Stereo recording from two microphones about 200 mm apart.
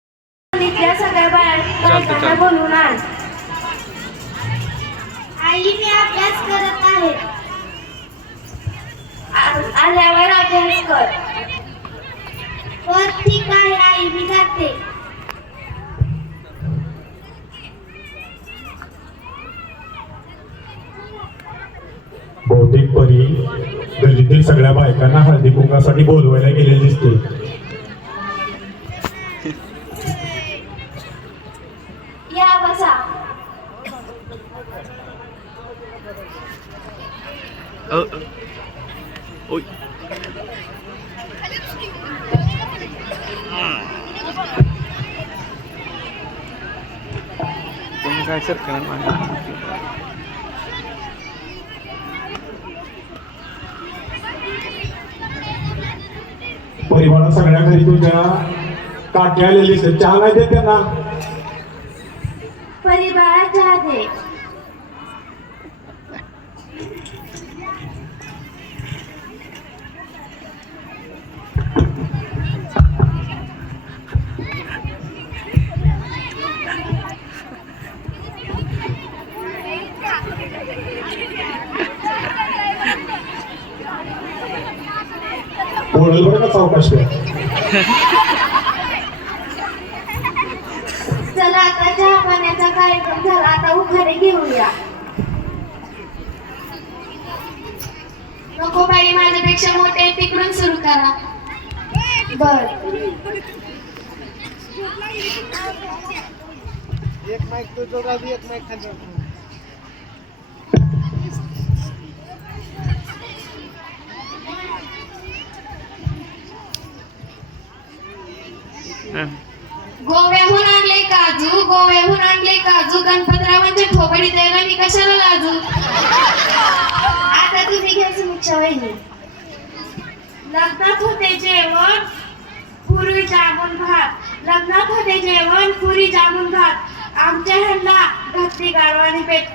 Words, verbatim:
सगळ्या बाळांना बोलून आण. आई मी अभ्यास करत आहे. आल्यावर अभ्यास कर. हो ठीक आहे आई मी जाते. बहुतेक परी गल्लीतील सगळ्या बायकांना हळदी कुंकासाठी बोलवायला गेले दिसते. या बसा. काय सर परिवारा सगळ्या घरी तुझ्या काठी आलेली चहा नाही दे त्यांना. परिवारा चहा दे. बोलल बरं का चौकश. चला आता चहा पाण्याचा कार्यक्रम झाला. आता उखाणे घेऊया. नको बाई माझ्यापेक्षा मोठे तिकडून सुरू करा. बर एक माईक तो जोगा भी एक माईक खाली. गोव्याहून आणले काजू गोव्याहून आणले काजू गणपतरावांच्या ठोपडीत द्यायला मी कशाला लाजू. आता तुम्ही घ्या समीक्षा वहिनी. लग्नात होते जेवण पुरी जामून भात. लग्नात होते जेवण पुरी जामून भात. आमच्या ह्यांना घातली गाडवानी पेट.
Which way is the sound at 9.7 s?
50° left (ahead or behind).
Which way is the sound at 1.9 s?
5° right (ahead or behind).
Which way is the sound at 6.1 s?
55° left (ahead or behind).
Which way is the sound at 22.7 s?
55° left (ahead or behind).